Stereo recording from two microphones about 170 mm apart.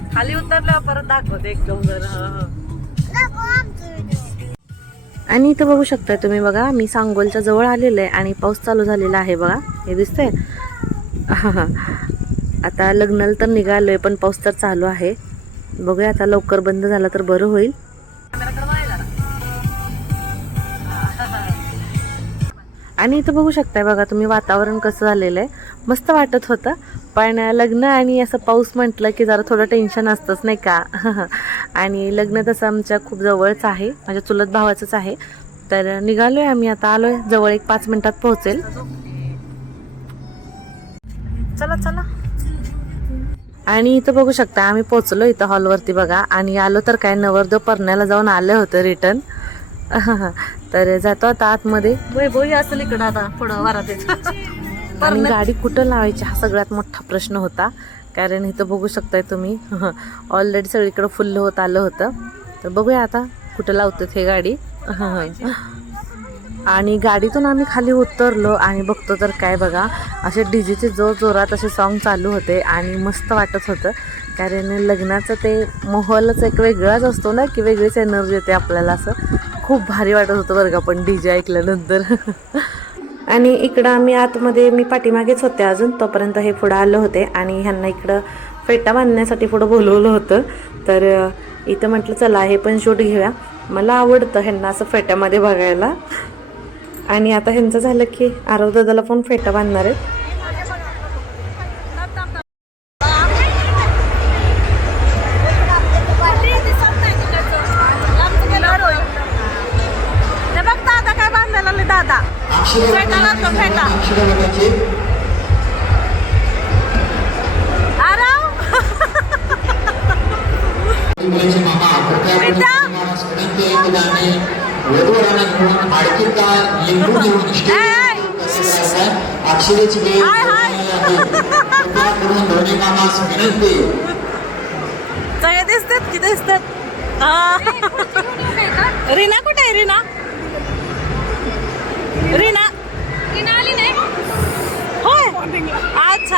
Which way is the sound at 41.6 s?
5° right (ahead or behind).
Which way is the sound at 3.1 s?
10° right (ahead or behind).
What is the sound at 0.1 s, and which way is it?
Speech, 55° left (ahead or behind).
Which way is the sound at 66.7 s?
30° right (ahead or behind).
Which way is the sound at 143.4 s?
65° right (ahead or behind).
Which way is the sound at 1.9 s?
20° left (ahead or behind).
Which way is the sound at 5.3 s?
20° right (ahead or behind).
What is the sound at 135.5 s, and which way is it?
A woman's voice, 20° right (ahead or behind).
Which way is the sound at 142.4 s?
40° right (ahead or behind).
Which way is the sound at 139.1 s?
50° right (ahead or behind).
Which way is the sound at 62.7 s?
25° right (ahead or behind).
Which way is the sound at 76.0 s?
20° right (ahead or behind).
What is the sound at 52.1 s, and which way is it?
Speech, 15° left (ahead or behind).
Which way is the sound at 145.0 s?
45° right (ahead or behind).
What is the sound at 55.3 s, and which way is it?
Speech, 30° right (ahead or behind).